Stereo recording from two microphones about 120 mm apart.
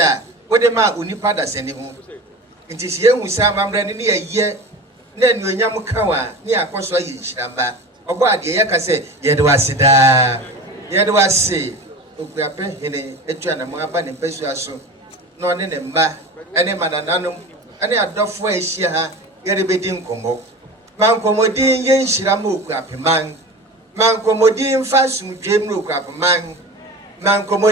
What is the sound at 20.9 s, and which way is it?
A man's voice, 25° right (ahead or behind).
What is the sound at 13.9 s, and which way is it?
A man's voice, 20° right (ahead or behind).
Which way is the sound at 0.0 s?
25° right (ahead or behind).